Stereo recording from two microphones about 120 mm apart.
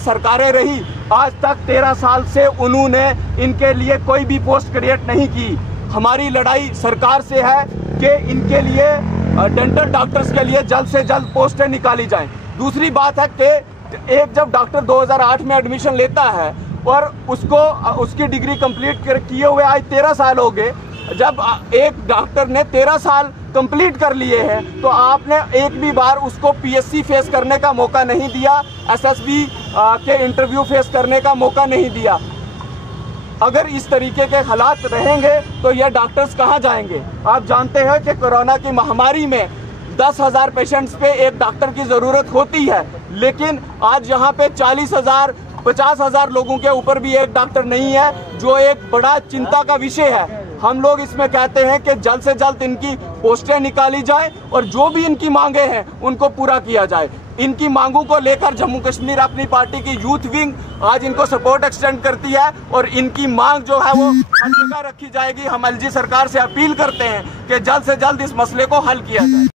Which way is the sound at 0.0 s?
55° right (ahead or behind).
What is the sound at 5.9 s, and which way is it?
Speech, 50° right (ahead or behind).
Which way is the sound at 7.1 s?
40° right (ahead or behind).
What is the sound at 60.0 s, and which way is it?
Speech, 55° right (ahead or behind).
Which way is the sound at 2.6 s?
50° right (ahead or behind).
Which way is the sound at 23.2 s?
35° right (ahead or behind).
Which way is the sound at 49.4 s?
65° right (ahead or behind).